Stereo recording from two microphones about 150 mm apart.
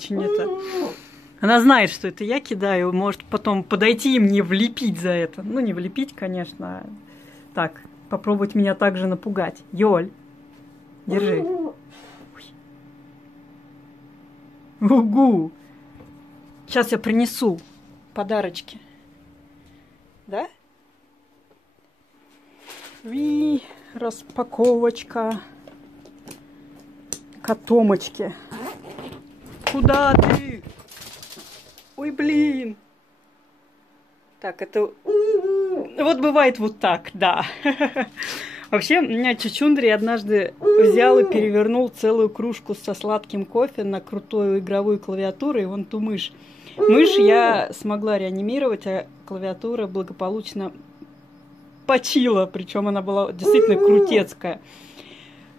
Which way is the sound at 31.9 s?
10° right (ahead or behind).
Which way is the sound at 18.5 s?
Centre (ahead or behind).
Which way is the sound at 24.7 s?
5° right (ahead or behind).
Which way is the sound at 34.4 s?
20° right (ahead or behind).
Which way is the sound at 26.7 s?
10° right (ahead or behind).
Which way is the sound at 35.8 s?
Centre (ahead or behind).